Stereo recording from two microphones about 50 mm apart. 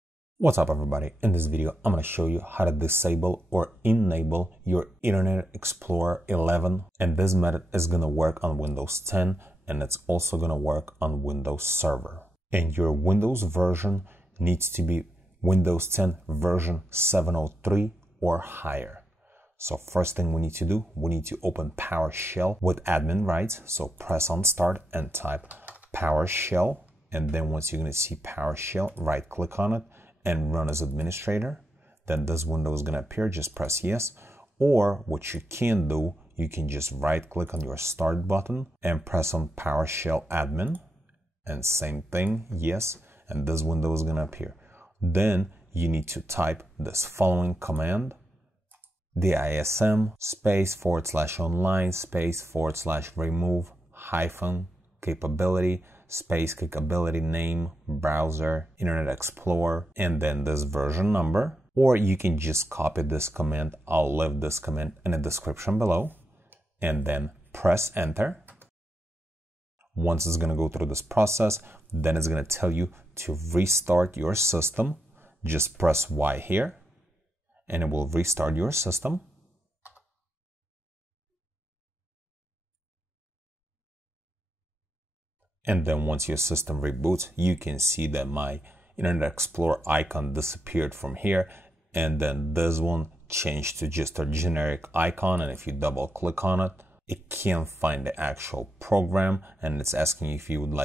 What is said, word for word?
What's up everybody? In this video I'm going to show you how to disable or enable your Internet Explorer eleven, and this method is going to work on Windows ten and it's also going to work on Windows Server. And your Windows version needs to be Windows ten version seven oh three or higher. So first thing we need to do, we need to open PowerShell with admin rights. So press on start and type PowerShell, and then once you're going to see PowerShell, right click on it and run as administrator. Then this window is going to appear, just press yes. Or what you can do, you can just right click on your start button and press on PowerShell admin, and same thing, yes, and this window is going to appear. Then you need to type this following command: dism space forward slash online space forward slash remove hyphen capability space capability name browser Internet Explorer, and then this version number. Or you can just copy this command. I'll leave this command in the description below, and then press enter. Once it's going to go through this process, then it's going to tell you to restart your system. Just press Y here and it will restart your system. And then once your system reboots, you can see that my Internet Explorer icon disappeared from here, and then this one changed to just a generic icon. And if you double click on it, it can't find the actual program, and it's asking you if you would like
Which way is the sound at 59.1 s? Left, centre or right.
Right.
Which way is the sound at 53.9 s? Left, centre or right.
Right.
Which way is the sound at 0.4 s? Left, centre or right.
Right.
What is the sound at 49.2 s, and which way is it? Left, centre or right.
Speech, right.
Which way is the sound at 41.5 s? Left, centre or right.
Right.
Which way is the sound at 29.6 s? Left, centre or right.
Right.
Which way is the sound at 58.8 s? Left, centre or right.
Right.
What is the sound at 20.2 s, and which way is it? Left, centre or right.
Speech, right.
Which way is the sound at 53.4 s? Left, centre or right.
Right.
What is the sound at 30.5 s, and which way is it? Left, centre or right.
Speech, right.